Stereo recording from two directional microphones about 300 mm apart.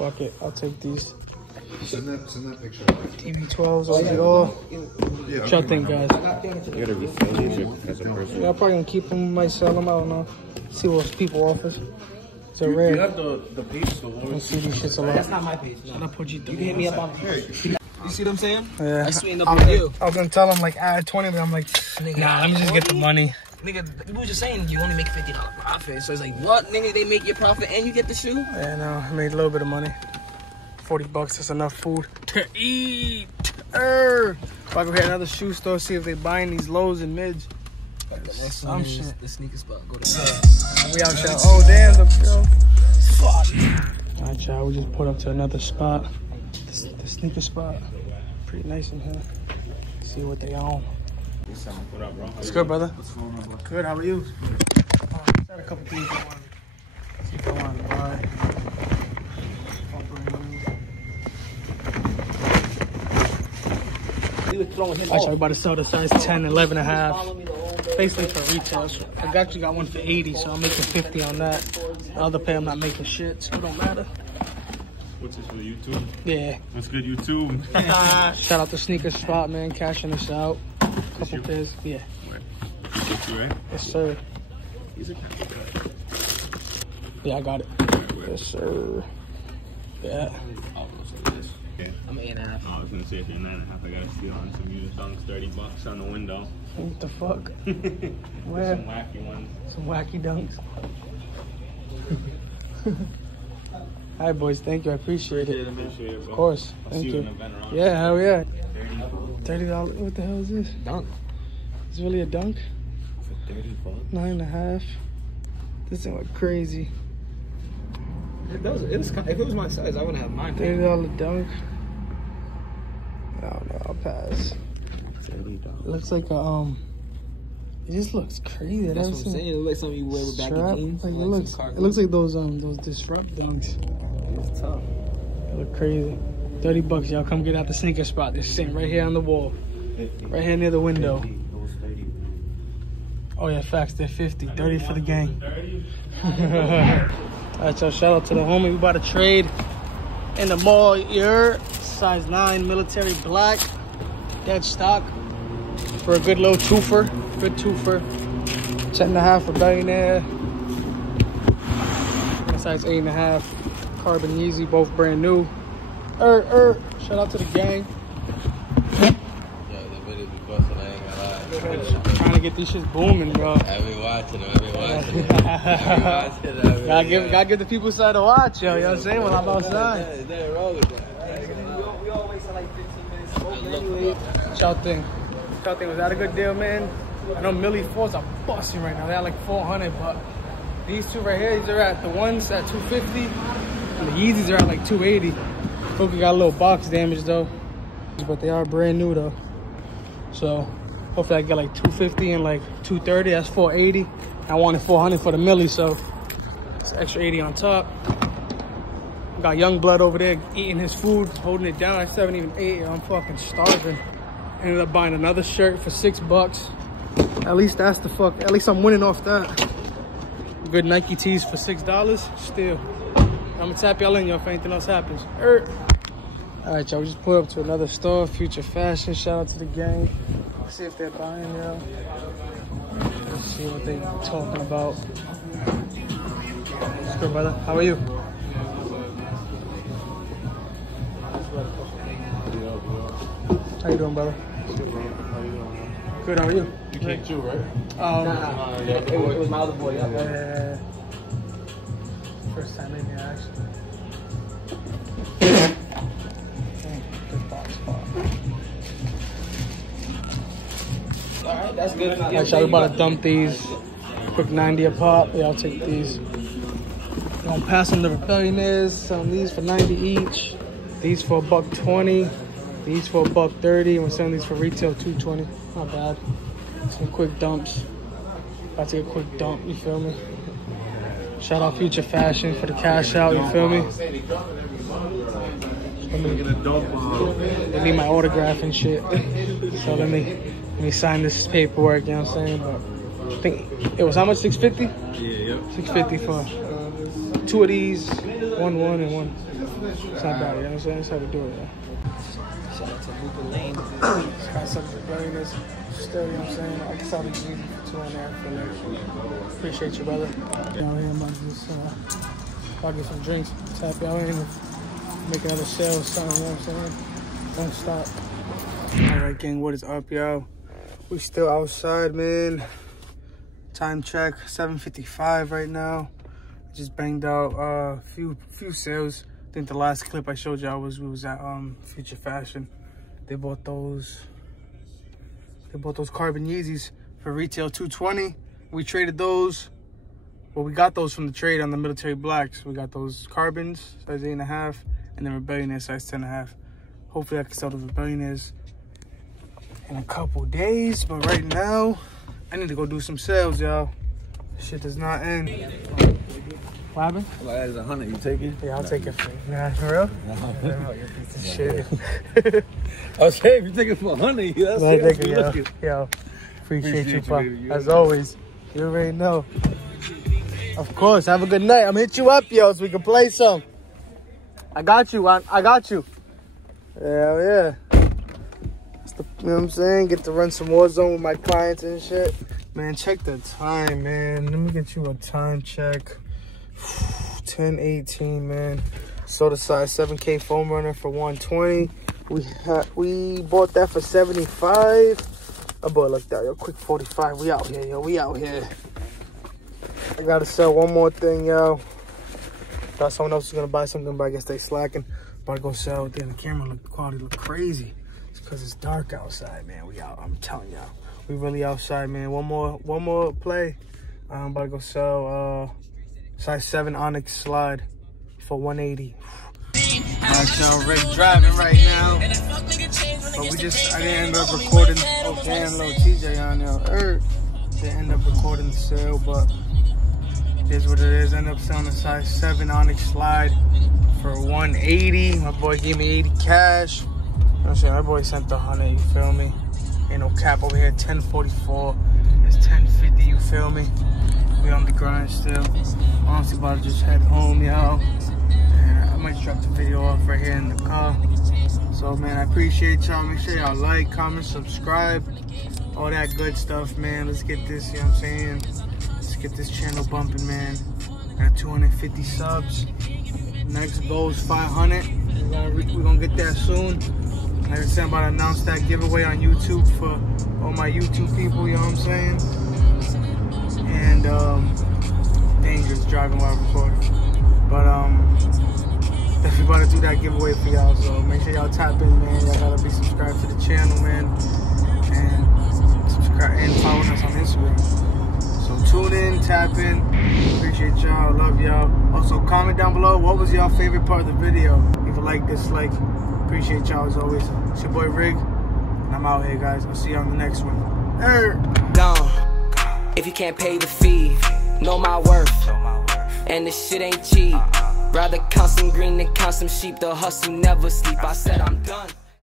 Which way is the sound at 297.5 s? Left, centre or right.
Centre.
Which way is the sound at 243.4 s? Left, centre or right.
Centre.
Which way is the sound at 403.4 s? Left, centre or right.
Centre.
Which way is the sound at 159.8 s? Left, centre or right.
Centre.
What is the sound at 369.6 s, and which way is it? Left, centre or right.
Music, left.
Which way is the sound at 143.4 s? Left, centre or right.
Centre.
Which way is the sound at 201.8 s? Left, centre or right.
Centre.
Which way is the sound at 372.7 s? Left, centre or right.
Centre.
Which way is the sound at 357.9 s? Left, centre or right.
Centre.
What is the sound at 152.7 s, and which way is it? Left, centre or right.
Speech, centre.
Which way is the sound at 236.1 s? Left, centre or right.
Centre.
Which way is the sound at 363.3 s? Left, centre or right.
Right.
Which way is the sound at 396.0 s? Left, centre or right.
Centre.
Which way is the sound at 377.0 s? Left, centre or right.
Centre.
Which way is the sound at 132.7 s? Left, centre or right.
Centre.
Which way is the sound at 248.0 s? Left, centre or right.
Centre.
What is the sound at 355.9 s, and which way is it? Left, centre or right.
Vehicle, left.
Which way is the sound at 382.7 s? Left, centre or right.
Centre.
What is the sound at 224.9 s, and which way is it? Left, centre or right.
Speech, left.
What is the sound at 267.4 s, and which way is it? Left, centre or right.
Speech, centre.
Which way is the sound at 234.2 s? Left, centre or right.
Centre.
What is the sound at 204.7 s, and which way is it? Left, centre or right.
Speech, centre.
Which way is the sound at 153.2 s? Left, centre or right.
Centre.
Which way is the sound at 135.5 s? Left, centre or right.
Centre.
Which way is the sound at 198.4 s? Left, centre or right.
Centre.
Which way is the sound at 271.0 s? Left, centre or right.
Centre.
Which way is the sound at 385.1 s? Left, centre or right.
Right.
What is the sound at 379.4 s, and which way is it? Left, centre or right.
Speech, centre.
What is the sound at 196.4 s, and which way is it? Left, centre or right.
Speech, centre.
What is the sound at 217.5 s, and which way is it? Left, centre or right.
Speech, centre.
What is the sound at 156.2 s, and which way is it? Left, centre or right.
Speech, centre.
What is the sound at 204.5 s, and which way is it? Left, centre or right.
Speech, centre.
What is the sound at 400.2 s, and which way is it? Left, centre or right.
Speech, centre.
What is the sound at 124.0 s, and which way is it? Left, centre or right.
A man's voice, centre.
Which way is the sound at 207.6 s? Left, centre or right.
Left.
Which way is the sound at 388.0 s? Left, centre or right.
Centre.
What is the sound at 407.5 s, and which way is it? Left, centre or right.
Speech, centre.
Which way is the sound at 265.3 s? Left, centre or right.
Centre.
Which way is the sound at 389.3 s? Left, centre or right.
Centre.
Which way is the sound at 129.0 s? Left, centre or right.
Centre.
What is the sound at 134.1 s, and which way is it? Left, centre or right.
Music, centre.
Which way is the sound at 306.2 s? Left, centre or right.
Centre.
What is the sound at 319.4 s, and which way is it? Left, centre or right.
Speech, centre.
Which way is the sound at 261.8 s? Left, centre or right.
Centre.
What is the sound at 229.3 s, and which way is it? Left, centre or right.
Speech, centre.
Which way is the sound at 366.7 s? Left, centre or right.
Centre.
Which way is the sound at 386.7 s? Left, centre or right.
Left.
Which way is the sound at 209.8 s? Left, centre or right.
Centre.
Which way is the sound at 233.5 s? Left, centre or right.
Centre.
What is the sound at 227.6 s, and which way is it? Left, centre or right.
Speech, centre.